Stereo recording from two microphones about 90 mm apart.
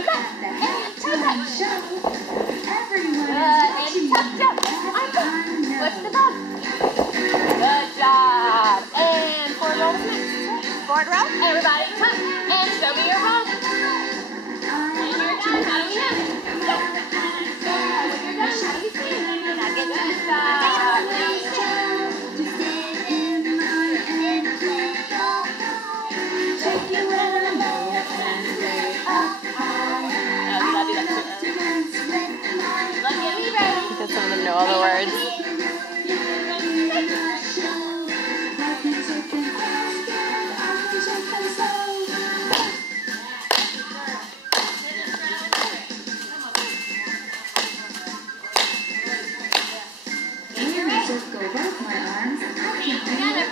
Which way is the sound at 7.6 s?
30° left (ahead or behind).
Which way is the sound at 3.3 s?
30° left (ahead or behind).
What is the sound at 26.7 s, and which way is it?
Music, 35° right (ahead or behind).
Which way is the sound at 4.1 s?
30° left (ahead or behind).